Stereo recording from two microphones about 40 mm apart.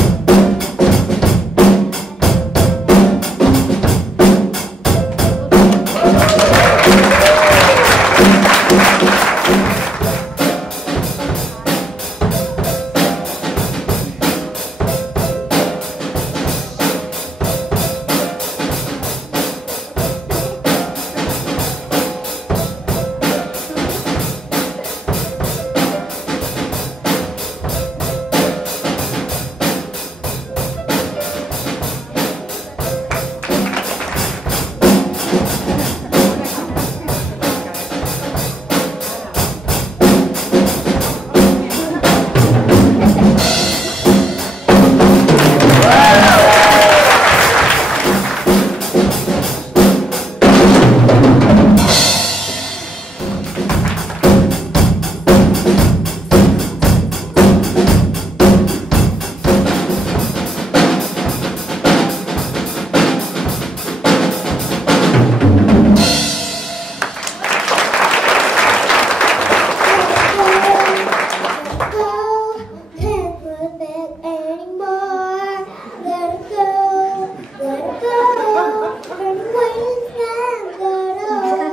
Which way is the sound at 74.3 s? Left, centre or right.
Centre.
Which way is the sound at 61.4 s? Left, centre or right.
Centre.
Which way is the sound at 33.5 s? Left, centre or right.
Centre.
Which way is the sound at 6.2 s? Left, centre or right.
Centre.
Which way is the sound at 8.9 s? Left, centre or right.
Left.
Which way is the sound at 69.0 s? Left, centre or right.
Left.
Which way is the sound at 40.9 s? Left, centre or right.
Centre.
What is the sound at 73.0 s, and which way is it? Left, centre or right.
Child singing, centre.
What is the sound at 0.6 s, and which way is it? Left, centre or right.
Music, centre.